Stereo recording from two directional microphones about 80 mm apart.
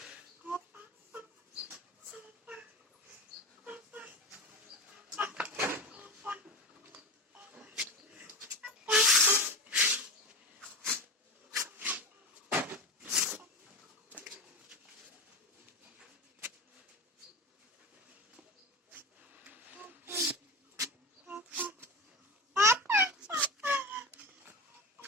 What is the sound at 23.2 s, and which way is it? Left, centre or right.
Whimper, centre.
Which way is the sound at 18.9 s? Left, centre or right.
Centre.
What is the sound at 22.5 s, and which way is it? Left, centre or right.
Babbling, right.